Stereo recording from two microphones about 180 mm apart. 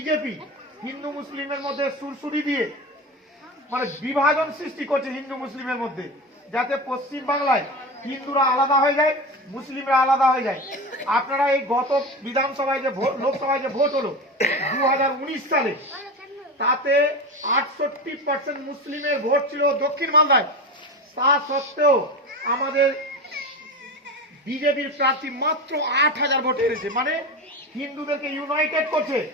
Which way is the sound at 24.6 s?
60° right (ahead or behind).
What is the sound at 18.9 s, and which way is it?
A man's voice, 40° right (ahead or behind).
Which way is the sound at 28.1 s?
15° right (ahead or behind).